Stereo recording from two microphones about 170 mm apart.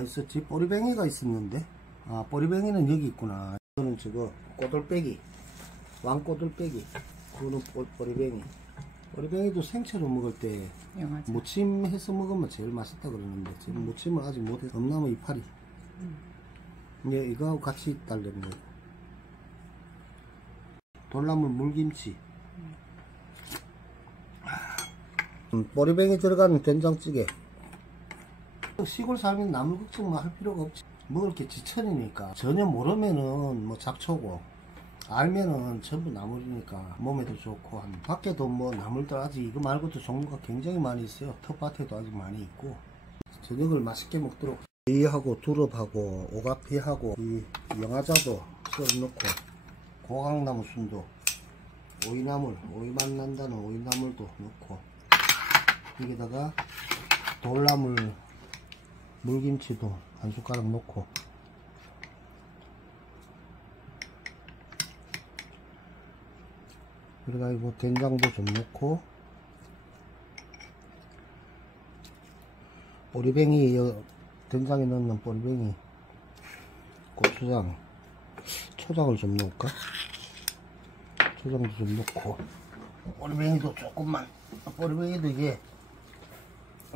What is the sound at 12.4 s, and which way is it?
Speech, 20° left (ahead or behind).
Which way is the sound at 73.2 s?
35° left (ahead or behind).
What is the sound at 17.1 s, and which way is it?
Speech, 20° left (ahead or behind).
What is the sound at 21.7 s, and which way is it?
Speech, 10° left (ahead or behind).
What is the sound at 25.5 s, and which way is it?
Speech, 20° left (ahead or behind).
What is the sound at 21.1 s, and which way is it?
Speech, 15° left (ahead or behind).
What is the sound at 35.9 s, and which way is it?
Speech, 35° left (ahead or behind).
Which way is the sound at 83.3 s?
15° right (ahead or behind).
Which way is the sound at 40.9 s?
40° left (ahead or behind).